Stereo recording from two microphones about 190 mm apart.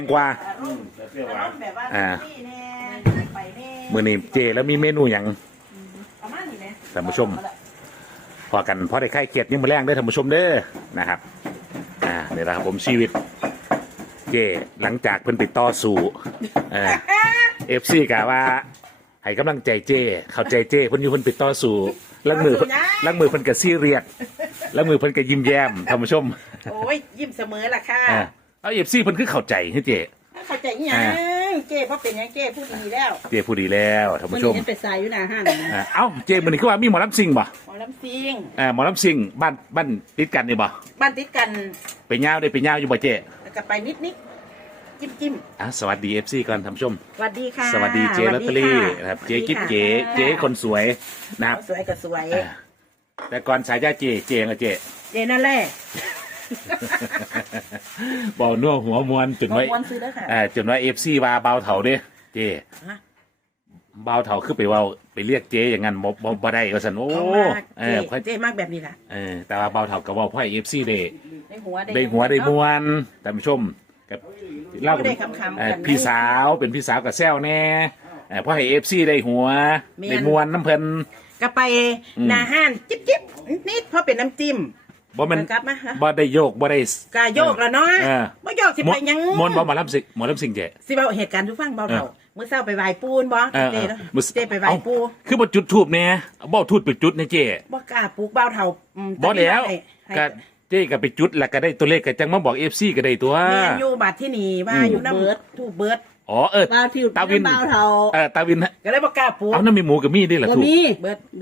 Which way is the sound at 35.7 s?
15° left (ahead or behind).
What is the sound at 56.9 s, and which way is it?
Speech, 5° right (ahead or behind).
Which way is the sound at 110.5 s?
60° left (ahead or behind).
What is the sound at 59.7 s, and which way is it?
Speech, 15° right (ahead or behind).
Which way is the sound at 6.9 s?
20° left (ahead or behind).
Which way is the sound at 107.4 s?
60° left (ahead or behind).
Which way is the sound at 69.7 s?
20° left (ahead or behind).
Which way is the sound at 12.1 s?
5° left (ahead or behind).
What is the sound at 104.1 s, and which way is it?
Speech, 10° right (ahead or behind).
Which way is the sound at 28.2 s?
5° left (ahead or behind).